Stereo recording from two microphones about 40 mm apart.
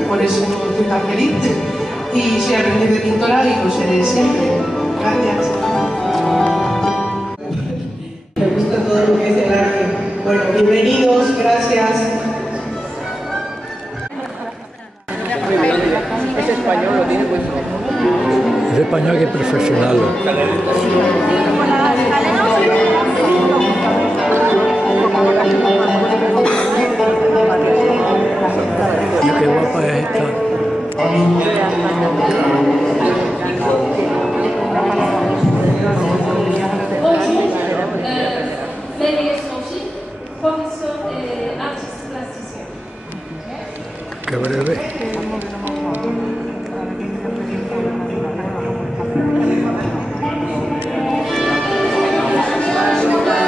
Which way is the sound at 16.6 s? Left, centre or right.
Right.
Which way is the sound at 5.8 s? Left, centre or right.
Centre.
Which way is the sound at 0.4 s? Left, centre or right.
Centre.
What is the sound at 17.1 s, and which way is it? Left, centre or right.
Chatter, right.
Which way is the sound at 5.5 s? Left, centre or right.
Centre.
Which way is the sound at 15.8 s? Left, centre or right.
Centre.